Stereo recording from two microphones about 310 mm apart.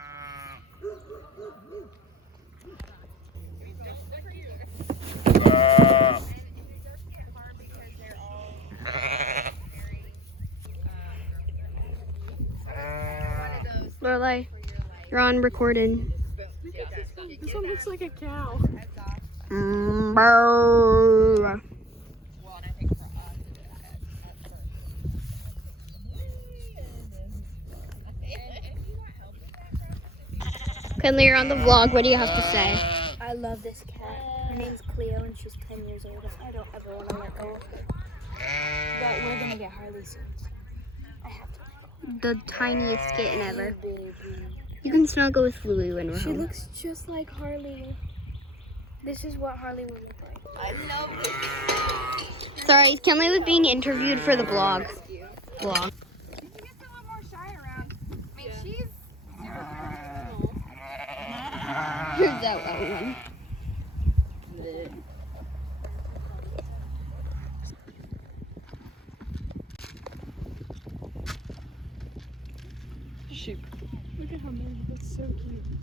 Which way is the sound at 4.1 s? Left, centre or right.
Right.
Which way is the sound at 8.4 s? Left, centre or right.
Centre.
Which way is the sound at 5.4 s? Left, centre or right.
Centre.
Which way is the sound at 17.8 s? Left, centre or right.
Centre.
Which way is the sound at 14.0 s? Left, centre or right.
Centre.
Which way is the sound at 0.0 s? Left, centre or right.
Centre.